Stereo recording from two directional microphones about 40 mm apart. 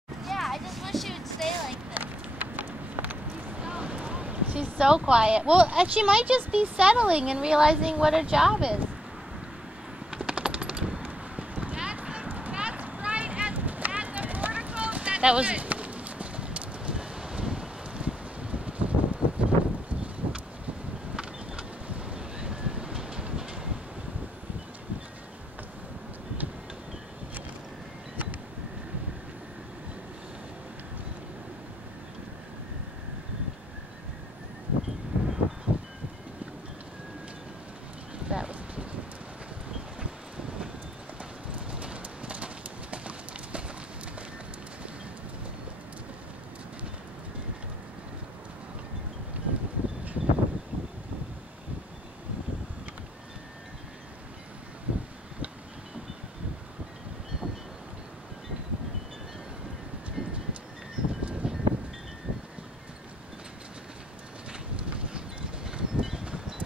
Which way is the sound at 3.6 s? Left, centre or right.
Right.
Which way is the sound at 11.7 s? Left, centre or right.
Right.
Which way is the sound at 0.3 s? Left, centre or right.
Centre.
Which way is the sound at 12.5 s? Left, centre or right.
Right.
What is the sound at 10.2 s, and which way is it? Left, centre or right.
Machine gun, right.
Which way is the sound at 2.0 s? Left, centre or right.
Right.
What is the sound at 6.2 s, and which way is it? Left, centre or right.
Speech, right.